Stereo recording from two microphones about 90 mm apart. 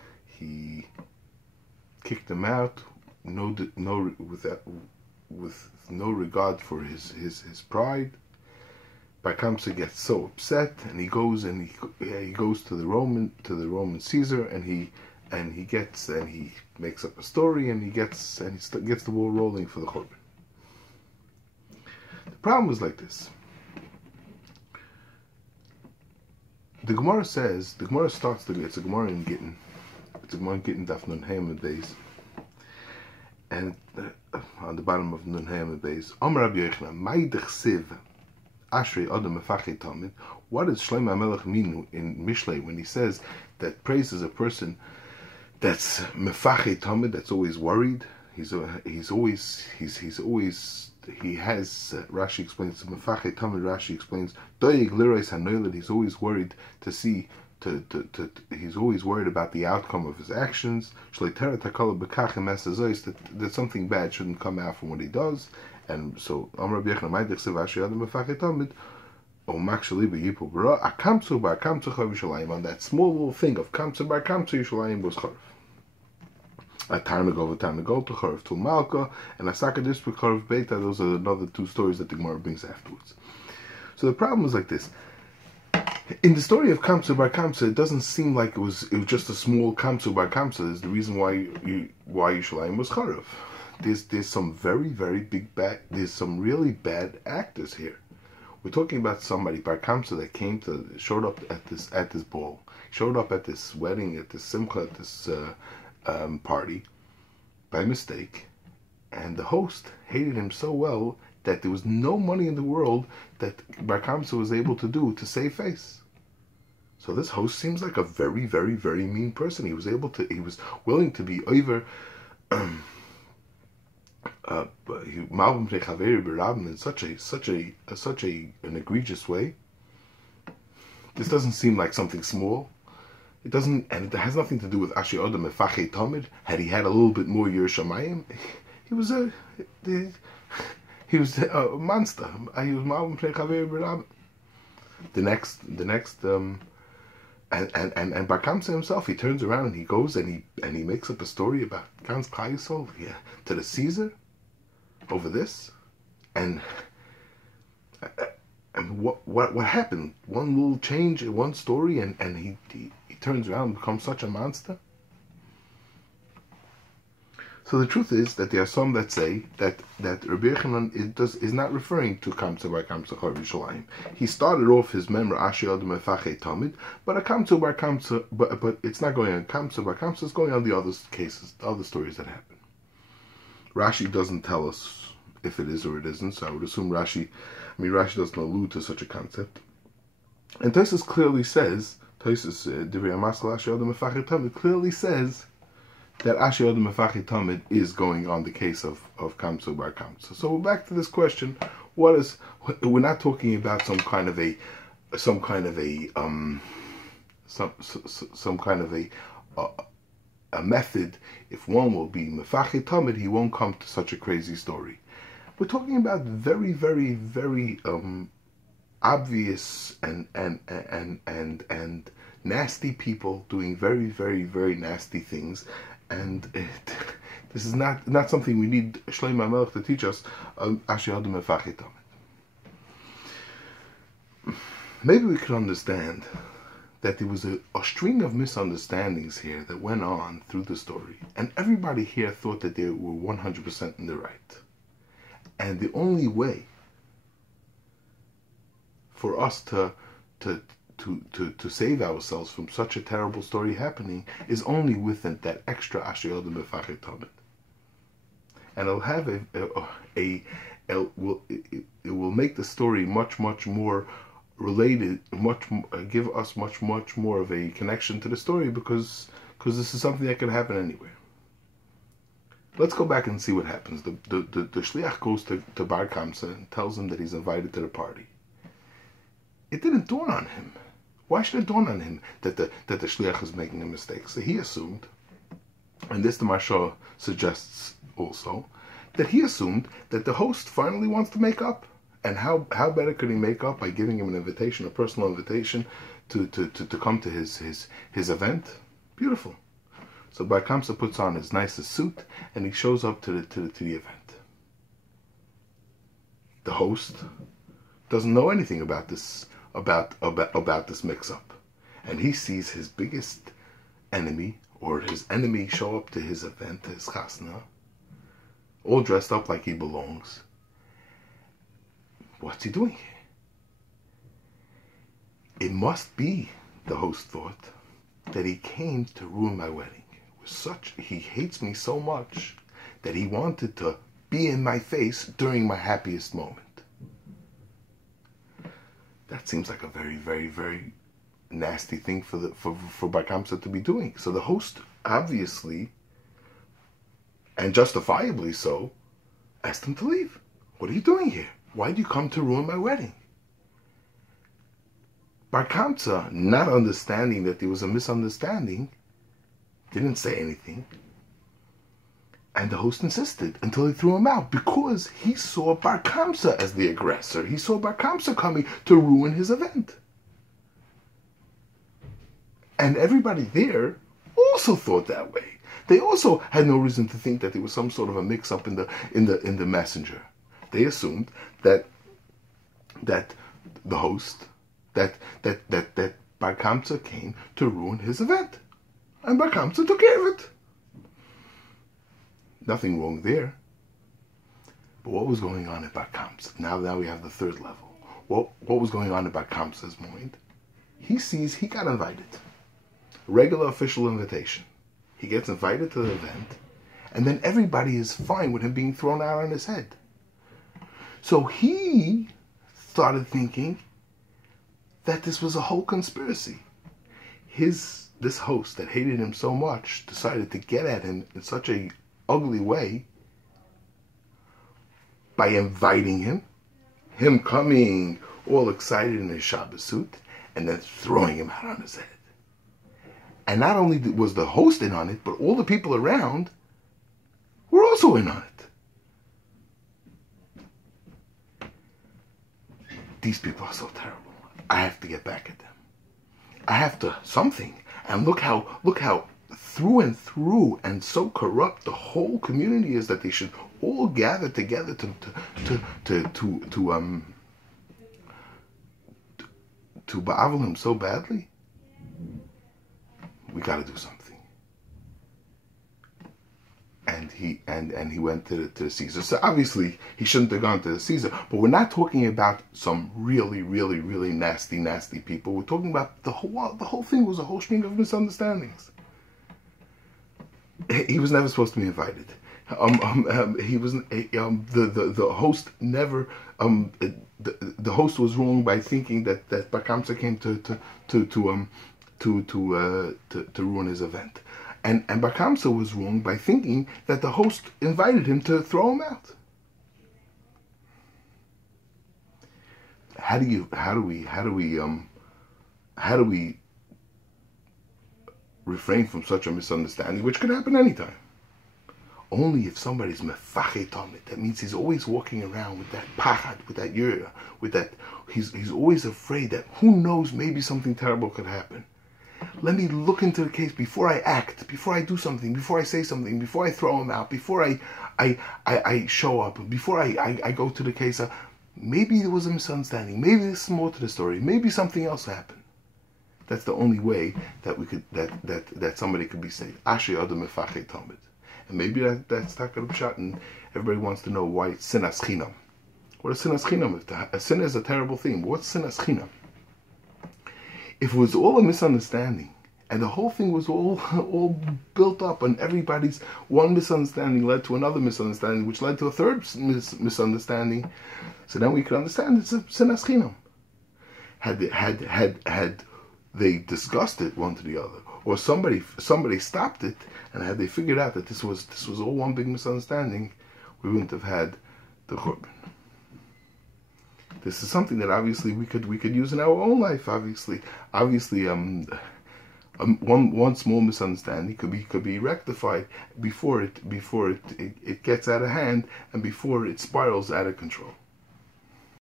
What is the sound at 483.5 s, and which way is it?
Speech, 55° left (ahead or behind).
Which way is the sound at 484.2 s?
40° left (ahead or behind).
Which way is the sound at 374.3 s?
40° left (ahead or behind).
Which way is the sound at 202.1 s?
50° left (ahead or behind).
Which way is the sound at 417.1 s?
35° left (ahead or behind).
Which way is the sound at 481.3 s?
50° left (ahead or behind).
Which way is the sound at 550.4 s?
30° left (ahead or behind).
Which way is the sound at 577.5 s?
30° left (ahead or behind).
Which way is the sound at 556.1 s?
45° left (ahead or behind).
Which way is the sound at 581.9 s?
30° left (ahead or behind).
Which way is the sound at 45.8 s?
50° left (ahead or behind).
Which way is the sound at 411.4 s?
40° left (ahead or behind).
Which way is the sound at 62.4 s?
50° left (ahead or behind).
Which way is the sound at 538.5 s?
40° left (ahead or behind).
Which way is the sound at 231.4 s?
50° left (ahead or behind).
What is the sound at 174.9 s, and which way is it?
Speech, 40° left (ahead or behind).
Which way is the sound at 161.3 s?
50° left (ahead or behind).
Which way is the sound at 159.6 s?
45° left (ahead or behind).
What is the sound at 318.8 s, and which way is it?
Speech, 45° left (ahead or behind).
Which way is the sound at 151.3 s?
35° left (ahead or behind).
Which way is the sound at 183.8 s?
65° left (ahead or behind).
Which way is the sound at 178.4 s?
50° left (ahead or behind).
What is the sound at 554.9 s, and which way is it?
Speech, 45° left (ahead or behind).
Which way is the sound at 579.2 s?
45° left (ahead or behind).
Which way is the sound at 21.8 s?
55° left (ahead or behind).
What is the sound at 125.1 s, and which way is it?
Speech, 45° left (ahead or behind).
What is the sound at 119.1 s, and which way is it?
Speech, 50° left (ahead or behind).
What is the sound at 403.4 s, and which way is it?
A man's voice, 35° left (ahead or behind).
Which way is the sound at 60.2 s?
55° left (ahead or behind).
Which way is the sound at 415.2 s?
60° left (ahead or behind).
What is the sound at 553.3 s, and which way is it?
Speech, 40° left (ahead or behind).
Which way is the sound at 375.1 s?
35° left (ahead or behind).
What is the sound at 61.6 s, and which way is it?
Speech, 45° left (ahead or behind).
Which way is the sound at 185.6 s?
40° left (ahead or behind).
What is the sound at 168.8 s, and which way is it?
Speech, 40° left (ahead or behind).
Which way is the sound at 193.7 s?
55° left (ahead or behind).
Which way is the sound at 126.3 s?
50° left (ahead or behind).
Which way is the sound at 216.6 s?
50° left (ahead or behind).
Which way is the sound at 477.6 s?
35° left (ahead or behind).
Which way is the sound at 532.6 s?
40° left (ahead or behind).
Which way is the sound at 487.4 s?
55° left (ahead or behind).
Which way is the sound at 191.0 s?
50° left (ahead or behind).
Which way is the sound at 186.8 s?
35° left (ahead or behind).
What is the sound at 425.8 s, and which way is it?
Speech, 50° left (ahead or behind).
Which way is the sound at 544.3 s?
30° left (ahead or behind).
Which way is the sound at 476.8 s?
55° left (ahead or behind).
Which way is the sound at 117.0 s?
60° left (ahead or behind).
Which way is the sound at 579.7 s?
55° left (ahead or behind).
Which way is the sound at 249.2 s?
50° left (ahead or behind).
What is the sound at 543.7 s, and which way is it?
Speech, 20° left (ahead or behind).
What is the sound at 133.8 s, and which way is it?
Speech, 40° left (ahead or behind).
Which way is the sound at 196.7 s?
45° left (ahead or behind).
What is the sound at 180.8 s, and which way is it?
Speech, 45° left (ahead or behind).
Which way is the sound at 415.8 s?
45° left (ahead or behind).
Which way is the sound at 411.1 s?
50° left (ahead or behind).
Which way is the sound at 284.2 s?
55° left (ahead or behind).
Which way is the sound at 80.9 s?
45° left (ahead or behind).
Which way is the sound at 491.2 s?
40° left (ahead or behind).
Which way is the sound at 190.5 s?
60° left (ahead or behind).